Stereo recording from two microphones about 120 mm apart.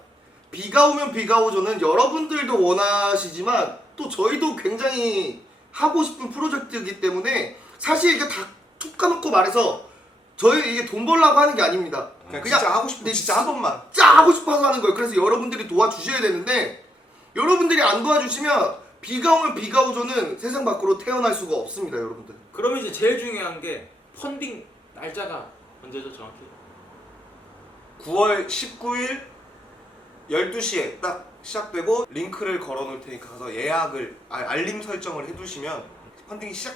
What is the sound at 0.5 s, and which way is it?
A man's voice, 10° right (ahead or behind).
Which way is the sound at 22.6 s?
15° left (ahead or behind).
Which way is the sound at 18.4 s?
5° right (ahead or behind).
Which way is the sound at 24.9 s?
15° left (ahead or behind).